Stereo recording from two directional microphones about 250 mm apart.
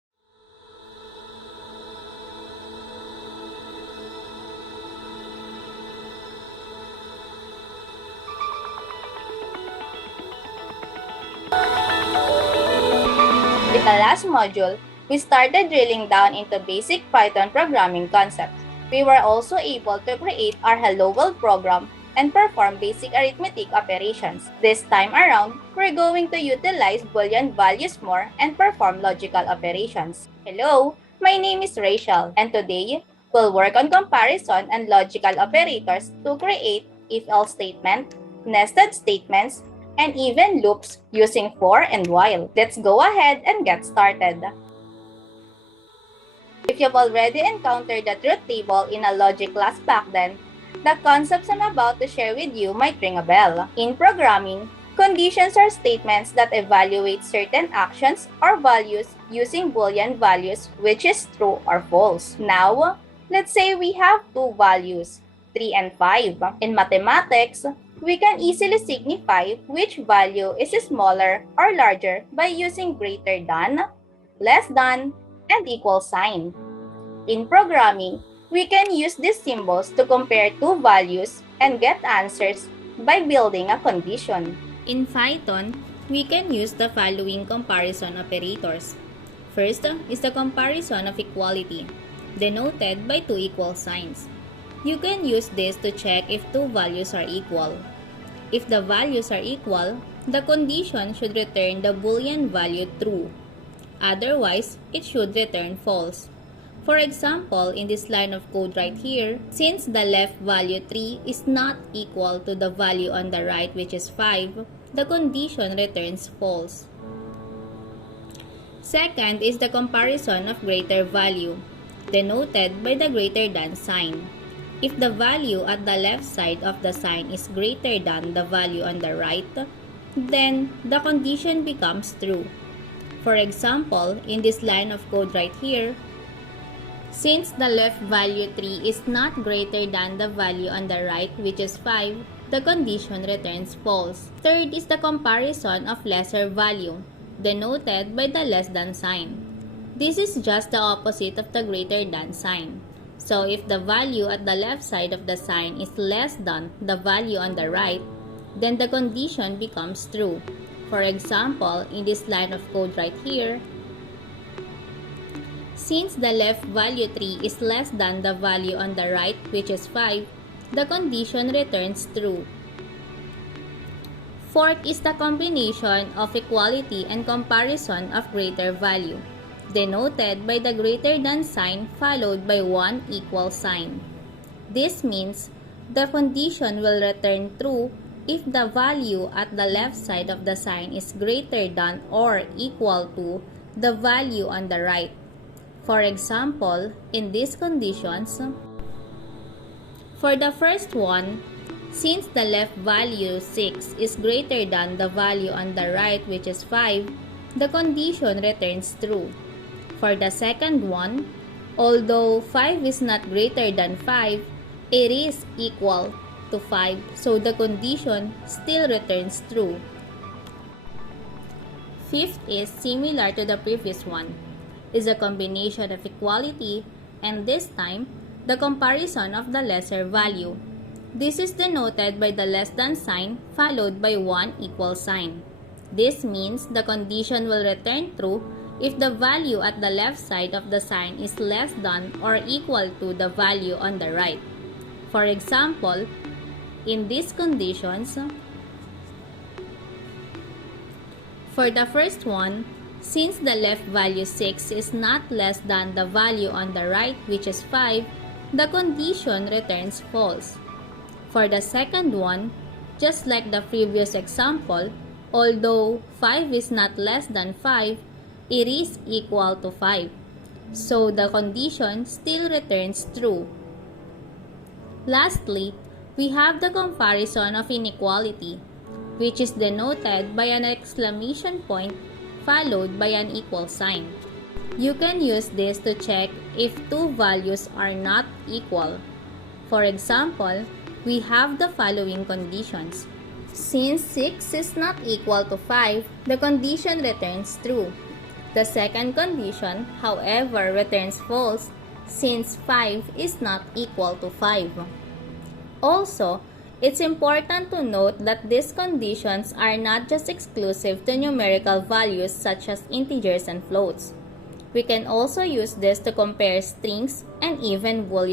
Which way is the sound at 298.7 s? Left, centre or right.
Centre.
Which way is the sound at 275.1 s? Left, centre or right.
Centre.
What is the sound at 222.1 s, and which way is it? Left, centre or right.
A woman's voice, centre.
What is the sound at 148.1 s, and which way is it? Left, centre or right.
A woman's voice, centre.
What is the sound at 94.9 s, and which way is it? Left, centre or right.
A woman's voice, left.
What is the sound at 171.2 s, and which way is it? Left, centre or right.
A woman's voice, left.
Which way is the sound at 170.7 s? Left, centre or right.
Centre.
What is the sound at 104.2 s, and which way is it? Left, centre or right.
A woman's voice, left.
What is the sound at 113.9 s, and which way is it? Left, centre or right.
A woman's voice, left.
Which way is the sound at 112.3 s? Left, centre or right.
Left.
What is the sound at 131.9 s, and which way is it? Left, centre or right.
A woman's voice, left.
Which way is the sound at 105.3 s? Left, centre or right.
Left.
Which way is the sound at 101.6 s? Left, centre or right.
Left.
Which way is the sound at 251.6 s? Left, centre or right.
Centre.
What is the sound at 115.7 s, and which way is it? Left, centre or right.
A woman's voice, left.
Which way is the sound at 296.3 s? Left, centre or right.
Centre.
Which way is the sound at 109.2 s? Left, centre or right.
Left.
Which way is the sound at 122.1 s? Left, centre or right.
Left.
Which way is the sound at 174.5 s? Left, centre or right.
Centre.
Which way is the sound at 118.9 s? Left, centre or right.
Left.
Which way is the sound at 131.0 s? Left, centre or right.
Left.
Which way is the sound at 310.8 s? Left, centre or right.
Centre.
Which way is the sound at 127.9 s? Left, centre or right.
Left.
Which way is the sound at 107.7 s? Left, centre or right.
Left.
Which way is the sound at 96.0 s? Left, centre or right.
Left.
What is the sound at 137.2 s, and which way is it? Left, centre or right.
A woman's voice, centre.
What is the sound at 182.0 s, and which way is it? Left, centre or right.
A woman's voice, centre.